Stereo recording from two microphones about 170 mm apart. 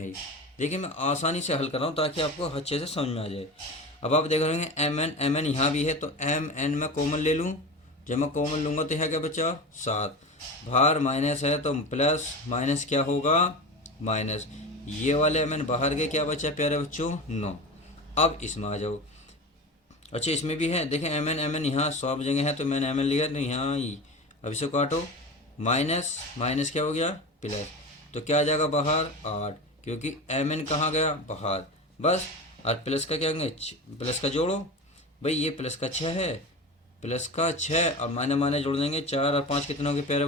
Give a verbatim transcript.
देखिए मैं आसानी से हल कर रहा हूँ ताकि आपको अच्छे से समझ में आ जाए। अब आप देख रहे हैं एम एन एम एन यहाँ भी है, तो एम एन मैं कॉमन ले लूँ। जब मैं कॉमन लूँगा तो यहाँ क्या बचा सात, बाहर माइनस है तो प्लस माइनस क्या होगा माइनस, ये वाले एम एन बाहर गए, क्या बचा प्यारे बच्चों नौ। अब इसमें आ जाओ। अच्छा इसमें भी है, देखें एम एन एम एन यहाँ सब जगह है तो मैंने एम एन लिया तो यहाँ ही, अब इसे काटो माइनस माइनस क्या हो गया प्लस, तो क्या आ जाएगा बाहर आठ, क्योंकि एम एन कहाँ गया बाहर बस। और प्लस का क्या होंगे प्लस का जोड़ो भाई, ये प्लस का छः है, प्लस का छः और माइनस माइनस जोड़ देंगे चार और पाँच कितने हो गए प्यारे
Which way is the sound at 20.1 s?
40° left (ahead or behind).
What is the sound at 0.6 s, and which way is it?
Speech, 45° left (ahead or behind).